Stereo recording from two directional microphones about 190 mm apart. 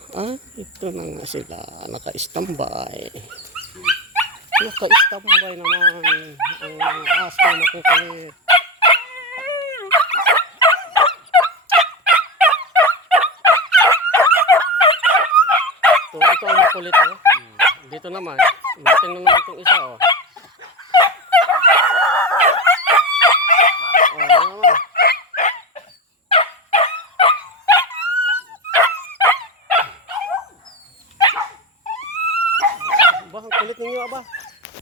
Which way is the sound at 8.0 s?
30° right (ahead or behind).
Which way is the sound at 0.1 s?
30° right (ahead or behind).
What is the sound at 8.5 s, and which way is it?
Dog, 25° left (ahead or behind).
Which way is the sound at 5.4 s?
30° right (ahead or behind).